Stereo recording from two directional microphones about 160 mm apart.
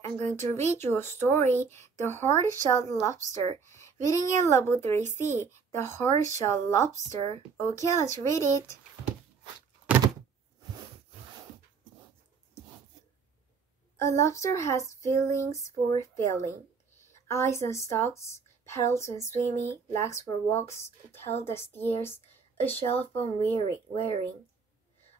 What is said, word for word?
I'm going to read you a story, The Hard-Shelled Lobster. Reading in Level three C, The Hard-Shelled Lobster. Okay, let's read it. A lobster has feelings for feeling. Eyes and stalks, paddles when swimming, legs for walks, a tail that steers, a shell for wearing. wearing.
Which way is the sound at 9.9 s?
10° right (ahead or behind).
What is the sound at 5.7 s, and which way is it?
A woman's voice, 15° left (ahead or behind).